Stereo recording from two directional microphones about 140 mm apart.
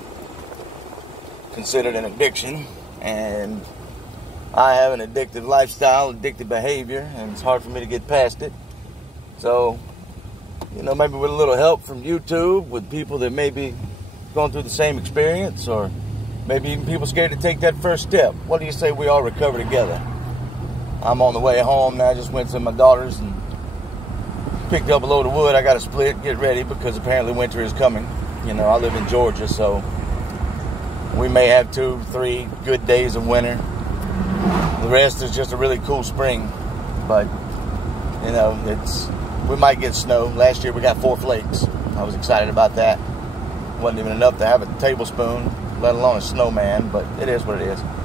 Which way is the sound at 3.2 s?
55° right (ahead or behind).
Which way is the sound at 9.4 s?
15° right (ahead or behind).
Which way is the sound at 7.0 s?
45° right (ahead or behind).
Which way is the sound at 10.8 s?
20° right (ahead or behind).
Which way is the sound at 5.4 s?
20° right (ahead or behind).